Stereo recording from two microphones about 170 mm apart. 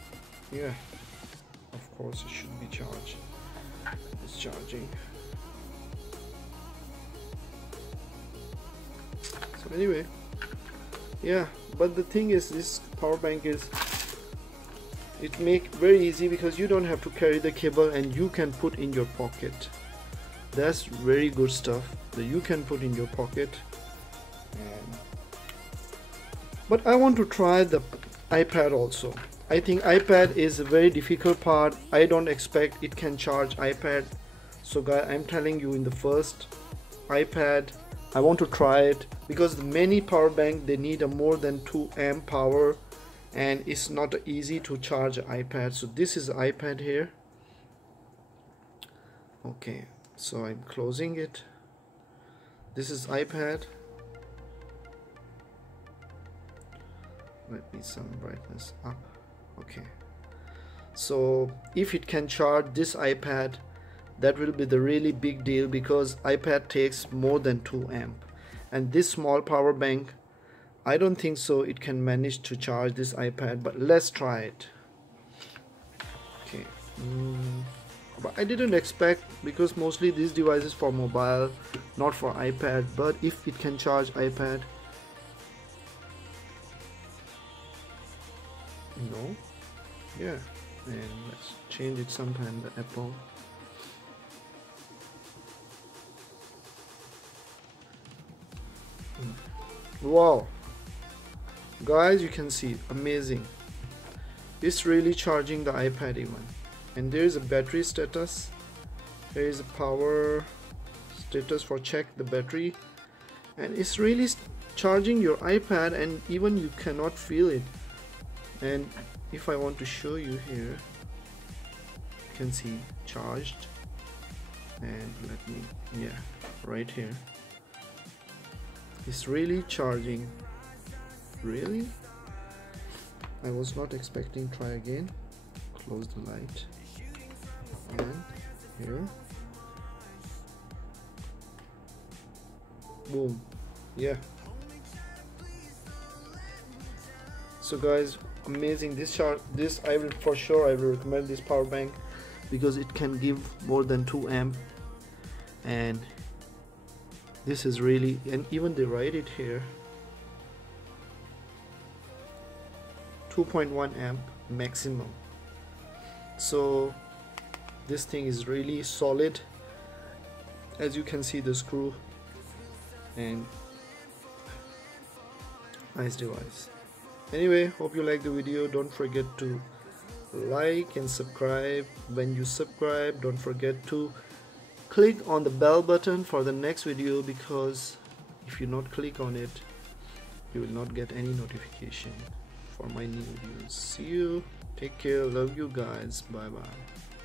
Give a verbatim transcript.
Yeah, of course it should be charged. It's charging. So anyway, yeah, but the thing is, this power bank is, it make very easy because you don't have to carry the cable and you can put in your pocket. That's very good stuff that you can put in your pocket. And but I want to try the iPad also. I think iPad is a very difficult part. I don't expect it can charge iPad. So guys, I'm telling you, in the first iPad I want to try it, because many power bank, they need a more than two amp power and it's not easy to charge an iPad. So this is iPad here. Okay, so I'm closing it. This is iPad. Let me some brightness up. Okay, so if it can charge this iPad, that will be the really big deal, because iPad takes more than two amp, and this small power bank, I don't think so it can manage to charge this iPad, but let's try it. Okay, mm, but I didn't expect, because mostly these devices for mobile, not for iPad, but if it can charge iPad. No, yeah, and let's change it sometime, the Apple. Wow, guys, you can see, amazing. It's really charging the iPad even. And there is a battery status. There is a power status for check the battery, and it's really charging your iPad, and even you cannot feel it. And if I want to show you here, you can see charged, and let me, yeah, right here, it's really charging. Really, I was not expecting. Try again, close the light, and here, boom, yeah. So guys, amazing. This chart, this I will for sure I will recommend this power bank, because it can give more than two amp, and this is really, and even they write it here, two point one amp maximum. So this thing is really solid, as you can see the screw, and nice device. Anyway, hope you like the video. Don't forget to like and subscribe. When you subscribe, don't forget to click on the bell button for the next video, because if you not click on it, you will not get any notification for my new videos. See you, take care, love you guys, bye bye.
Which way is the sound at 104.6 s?
Centre (ahead or behind).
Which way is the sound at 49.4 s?
Centre (ahead or behind).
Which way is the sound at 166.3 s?
5° right (ahead or behind).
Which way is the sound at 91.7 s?
10° right (ahead or behind).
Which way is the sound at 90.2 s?
5° right (ahead or behind).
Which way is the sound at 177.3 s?
Centre (ahead or behind).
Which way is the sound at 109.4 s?
Centre (ahead or behind).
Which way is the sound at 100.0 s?
5° right (ahead or behind).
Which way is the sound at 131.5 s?
Centre (ahead or behind).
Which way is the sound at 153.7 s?
20° left (ahead or behind).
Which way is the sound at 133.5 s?
30° right (ahead or behind).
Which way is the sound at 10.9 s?
Centre (ahead or behind).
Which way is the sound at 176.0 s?
Centre (ahead or behind).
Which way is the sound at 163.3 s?
5° right (ahead or behind).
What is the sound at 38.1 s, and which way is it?
Speech, 20° left (ahead or behind).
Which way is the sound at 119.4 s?
Centre (ahead or behind).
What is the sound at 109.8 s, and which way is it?
Speech, 5° right (ahead or behind).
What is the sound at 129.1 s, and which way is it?
Speech, centre (ahead or behind).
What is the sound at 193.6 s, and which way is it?
Speech, centre (ahead or behind).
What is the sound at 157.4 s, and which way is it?
Speech, centre (ahead or behind).